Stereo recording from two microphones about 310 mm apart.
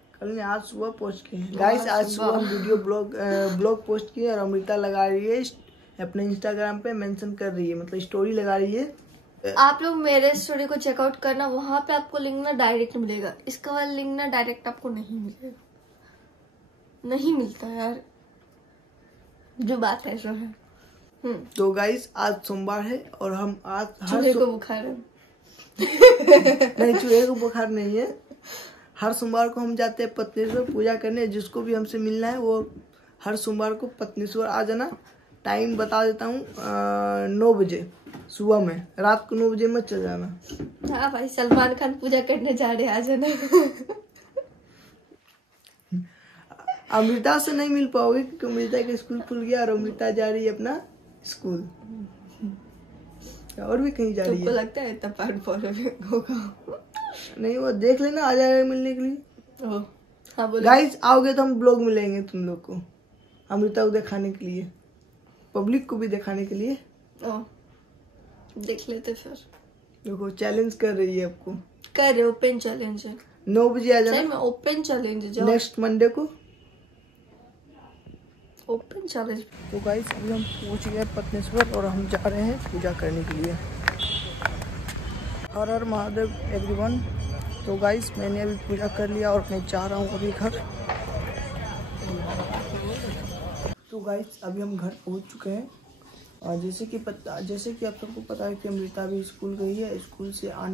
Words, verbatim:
कल ने आज सुबह पोस्ट किए हैं गाइस। आज सुबह हम वीडियो ब्लॉग ब्लॉग पोस्ट किए और अमृता लगा रही है अपने इंस्टाग्राम पे, मेंशन कर रही है, मतलब स्टोरी लगा रही है। आप लोग मेरे स्टोरी को चेकआउट करना, वहाँ पे आपको लिंक ना डायरेक्ट मिलेगा, इसका वाला लिंक ना डायरेक्ट आपको नहीं मिलेगा, नहीं मिलता यार, जो बात है ऐसा है। तो गाइस आज सोमवार है और हम आज चूहे को बुखार है नहीं, चूहे को बुखार नहीं है। हर सोमवार को हम जाते हैं पत्नीश्वर पूजा करने, जिसको भी हमसे मिलना है वो हर सोमवार को पत्नीश्वर आ जाना। टाइम बता देता हूँ, नौ बजे सुबह में, रात को नौ बजे मत चल जाना। हाँ भाई, सलमान खान पूजा करने जा रहे, आ जाना। अमृता से नहीं मिल पाओगे क्योंकि अमृता का स्कूल खुल गया और अमृता जा रही है अपना स्कूल, और भी कहीं जा रही है। तुमको लगता है इतना पार्ट फॉलो होगा? नहीं, वो देख लेना, आ जाएगा मिलने के लिए। ओह हाँ बोलो। गाइस आओगे तो हम ब्लॉग मिलेंगे तुम लोग को, अमृता को दिखाने के लिए, पब्लिक को भी दिखाने के लिए। ओह देख लेते फिर। देखो चैलेंज कर रही है आपको, कर रहे ओपन चैलेंज है। नौ बजे आ जाना। ओपन चैलेंज नेक्स्ट मंडे को ओपन चैलेंज। तो गाइस अभी हम पहुंच गए पत्नीश्वर और हम जा रहे हैं पूजा करने के लिए। हर हर महादेव एवरीवन। तो गाइस मैंने अभी पूजा कर लिया और मैं जा रहा हूँ अभी घर। तो गाइस अभी हम घर पहुँच चुके हैं और जैसे कि पता जैसे कि आप सबको पता है कि अमृता भी स्कूल गई है, स्कूल से आने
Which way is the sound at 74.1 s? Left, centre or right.
Centre.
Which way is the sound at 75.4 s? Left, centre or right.
Centre.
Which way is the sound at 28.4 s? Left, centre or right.
Centre.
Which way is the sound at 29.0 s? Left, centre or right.
Centre.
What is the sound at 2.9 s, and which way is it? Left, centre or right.
A woman's voice, centre.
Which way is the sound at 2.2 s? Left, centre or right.
Centre.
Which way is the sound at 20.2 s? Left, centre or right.
Centre.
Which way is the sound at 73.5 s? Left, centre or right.
Centre.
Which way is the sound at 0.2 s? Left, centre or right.
Centre.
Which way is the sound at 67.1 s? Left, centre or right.
Centre.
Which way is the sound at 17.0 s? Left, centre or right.
Centre.